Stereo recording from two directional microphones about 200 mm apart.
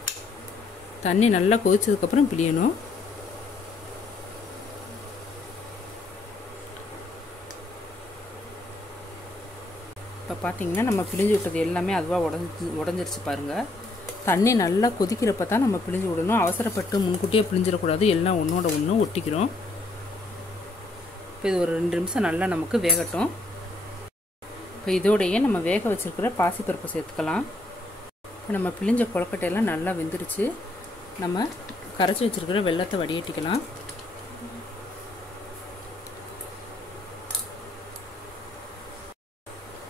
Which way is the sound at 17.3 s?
30° left (ahead or behind).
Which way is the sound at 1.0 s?
35° left (ahead or behind).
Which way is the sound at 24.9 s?
5° left (ahead or behind).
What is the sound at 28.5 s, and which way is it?
Speech, 5° left (ahead or behind).